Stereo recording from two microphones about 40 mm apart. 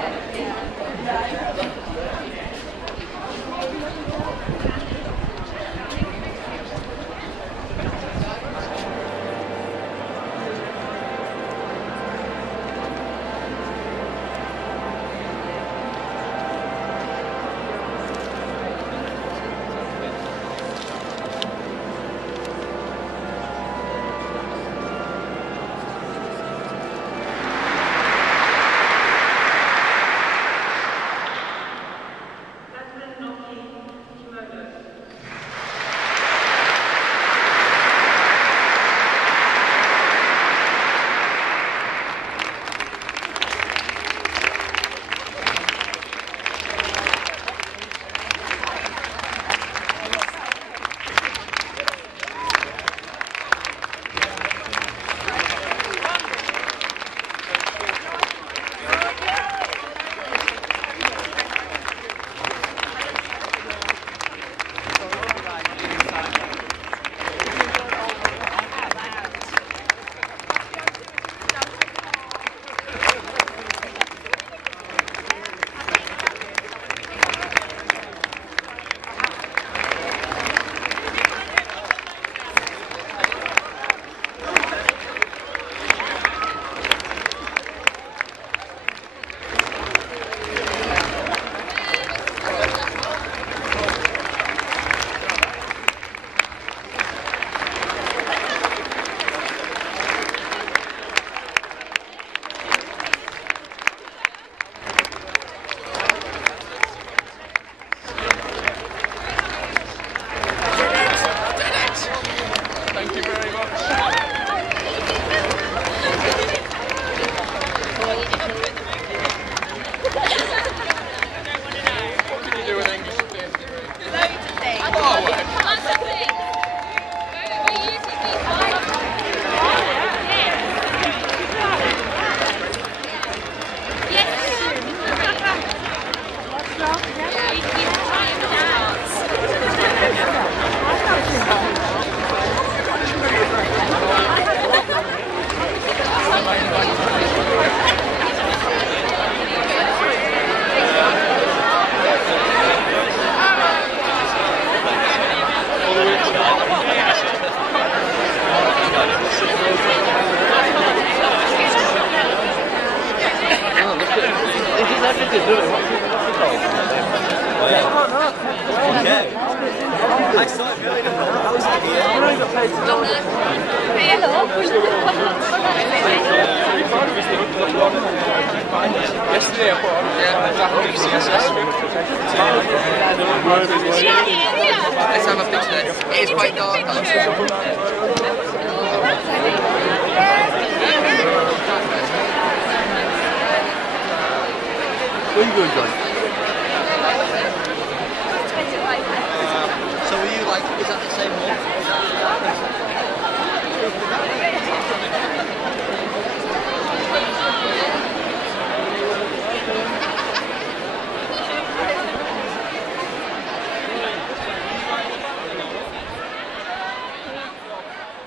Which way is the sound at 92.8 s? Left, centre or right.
Left.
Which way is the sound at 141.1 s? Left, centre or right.
Left.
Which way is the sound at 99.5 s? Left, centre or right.
Centre.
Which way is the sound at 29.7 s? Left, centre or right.
Centre.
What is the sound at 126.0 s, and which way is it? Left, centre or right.
Crowd, centre.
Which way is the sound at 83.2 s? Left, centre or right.
Left.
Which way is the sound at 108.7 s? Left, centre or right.
Left.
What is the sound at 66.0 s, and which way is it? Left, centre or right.
Applause, centre.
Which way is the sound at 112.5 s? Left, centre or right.
Centre.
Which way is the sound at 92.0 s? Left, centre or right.
Centre.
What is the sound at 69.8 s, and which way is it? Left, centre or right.
Applause, centre.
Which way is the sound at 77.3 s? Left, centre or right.
Centre.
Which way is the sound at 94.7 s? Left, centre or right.
Centre.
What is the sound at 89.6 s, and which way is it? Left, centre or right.
Applause, left.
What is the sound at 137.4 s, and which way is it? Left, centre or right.
Run, left.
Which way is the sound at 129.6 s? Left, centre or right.
Left.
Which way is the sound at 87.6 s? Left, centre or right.
Left.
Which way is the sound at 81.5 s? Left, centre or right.
Left.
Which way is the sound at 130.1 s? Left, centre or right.
Left.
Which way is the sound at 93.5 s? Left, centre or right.
Centre.